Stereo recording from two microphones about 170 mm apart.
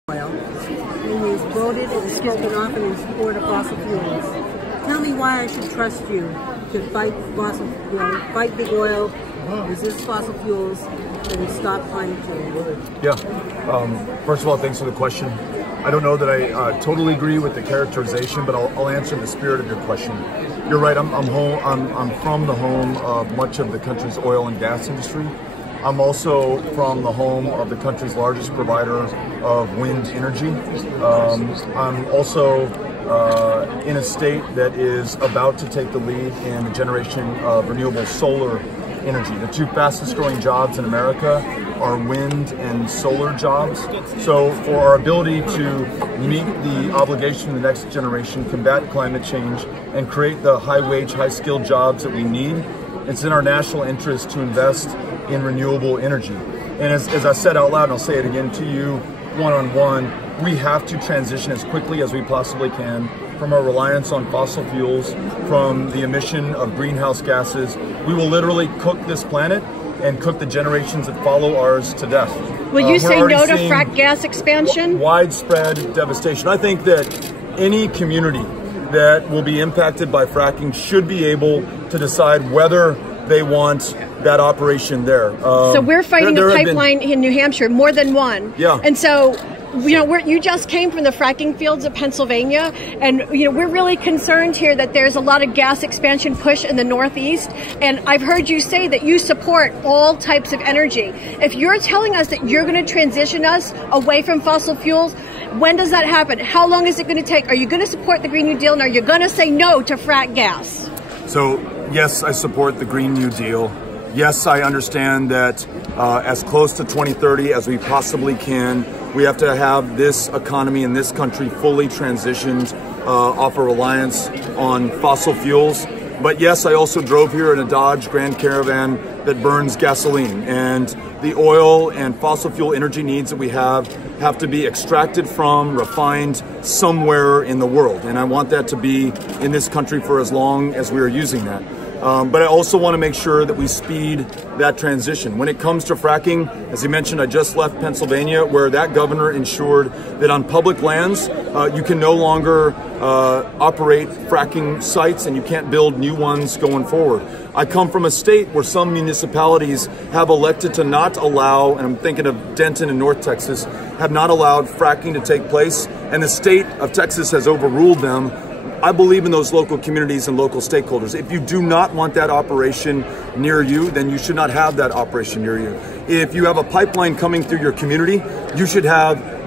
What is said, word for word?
It is bloated, it is stroganoff, and it's poured of fossil fuels. Tell me why I should trust you to fight fossil, you know, fight big oil, resist fossil fuels, and stop climate change. Yeah. Um, first of all, thanks for the question. I don't know that I uh, totally agree with the characterization, but I'll, I'll answer in the spirit of your question. You're right. I'm I'm home. I'm I'm from the home of much of the country's oil and gas industry. I'm also from the home of the country's largest provider of wind energy. Um, I'm also uh, in a state that is about to take the lead in the generation of renewable solar energy. The two fastest growing jobs in America are wind and solar jobs. So for our ability to meet the obligation of the next generation, combat climate change, and create the high wage, high skilled jobs that we need, it's in our national interest to invest in renewable energy. And as, as I said out loud, and I'll say it again to you one-on-one, we have to transition as quickly as we possibly can from our reliance on fossil fuels, from the emission of greenhouse gases. We will literally cook this planet and cook the generations that follow ours to death. Will you uh, say no to frack gas expansion? Widespread devastation. I think that any community that will be impacted by fracking should be able to decide whether they want that operation there. Um, so we're fighting there, there a pipeline been, in New Hampshire, more than one. Yeah. And so, you know, we're, you just came from the fracking fields of Pennsylvania, and you know we're really concerned here that there's a lot of gas expansion push in the Northeast. And I've heard you say that you support all types of energy. If you're telling us that you're going to transition us away from fossil fuels, when does that happen? How long is it going to take? Are you going to support the Green New Deal, and are you going to say no to frack gas? So yes, I support the Green New Deal. Yes, I understand that uh, as close to twenty thirty as we possibly can, we have to have this economy in this country fully transitioned uh, off a reliance on fossil fuels. But yes, I also drove here in a Dodge Grand Caravan that burns gasoline, and the oil and fossil fuel energy needs that we have have to be extracted from, refined somewhere in the world. And I want that to be in this country for as long as we are using that. Um, but I also want to make sure that we speed that transition. When it comes to fracking, as you mentioned, I just left Pennsylvania, where that governor ensured that on public lands, uh, you can no longer uh, operate fracking sites and you can't build new ones going forward. I come from a state where some municipalities have elected to not allow, and I'm thinking of Denton in North Texas, have not allowed fracking to take place, and the state of Texas has overruled them. I believe in those local communities and local stakeholders. If you do not want that operation near you, then you should not have that operation near you. If you have a pipeline coming through your community, you should have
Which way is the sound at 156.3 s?
10° right (ahead or behind).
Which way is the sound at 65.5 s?
10° right (ahead or behind).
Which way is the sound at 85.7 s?
5° left (ahead or behind).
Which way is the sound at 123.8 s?
Centre (ahead or behind).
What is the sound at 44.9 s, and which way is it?
Speech, 5° right (ahead or behind).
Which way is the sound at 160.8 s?
5° right (ahead or behind).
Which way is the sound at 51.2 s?
10° right (ahead or behind).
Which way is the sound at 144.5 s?
5° right (ahead or behind).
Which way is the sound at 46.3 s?
30° right (ahead or behind).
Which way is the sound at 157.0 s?
5° right (ahead or behind).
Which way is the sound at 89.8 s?
Centre (ahead or behind).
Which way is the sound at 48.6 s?
5° right (ahead or behind).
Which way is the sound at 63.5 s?
10° right (ahead or behind).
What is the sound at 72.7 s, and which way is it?
A woman's voice, 5° left (ahead or behind).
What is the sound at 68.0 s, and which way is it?
A man's voice, 10° right (ahead or behind).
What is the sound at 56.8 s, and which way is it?
Speech, 5° right (ahead or behind).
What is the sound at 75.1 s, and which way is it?
A man's voice, 5° right (ahead or behind).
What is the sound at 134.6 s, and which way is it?
Speech, 5° right (ahead or behind).